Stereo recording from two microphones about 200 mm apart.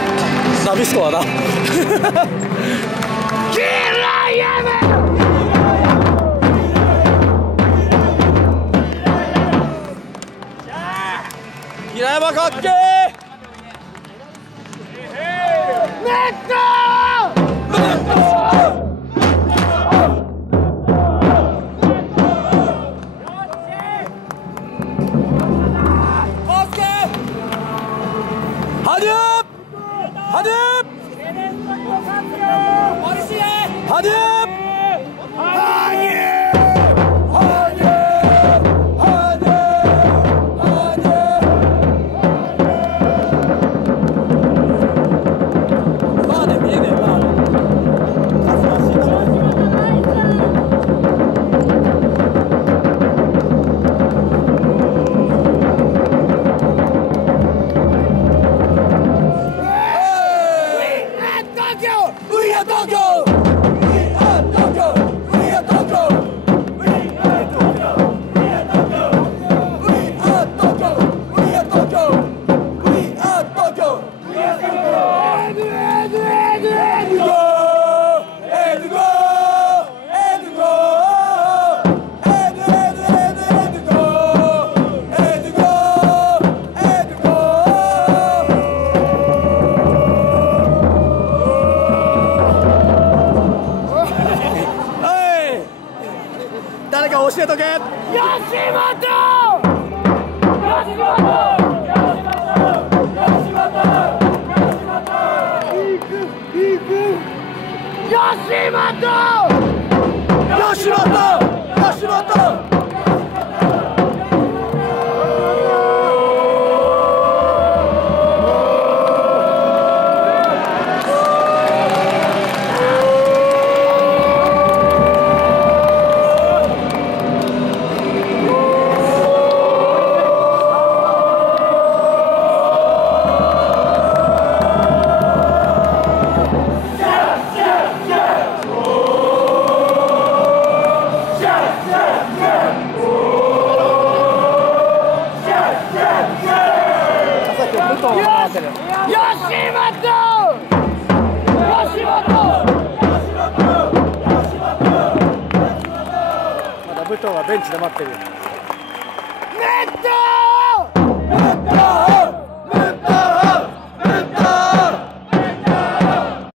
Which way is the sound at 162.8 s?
Centre (ahead or behind).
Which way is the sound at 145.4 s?
45° left (ahead or behind).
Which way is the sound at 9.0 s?
Centre (ahead or behind).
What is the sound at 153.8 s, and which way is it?
Music, 30° left (ahead or behind).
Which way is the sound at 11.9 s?
Centre (ahead or behind).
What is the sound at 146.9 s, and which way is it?
Crowd, 50° left (ahead or behind).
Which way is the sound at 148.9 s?
30° left (ahead or behind).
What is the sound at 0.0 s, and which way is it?
Speech, centre (ahead or behind).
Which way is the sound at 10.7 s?
Centre (ahead or behind).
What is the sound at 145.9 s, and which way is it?
Battle cry, 45° left (ahead or behind).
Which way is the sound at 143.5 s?
5° right (ahead or behind).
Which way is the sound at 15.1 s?
Centre (ahead or behind).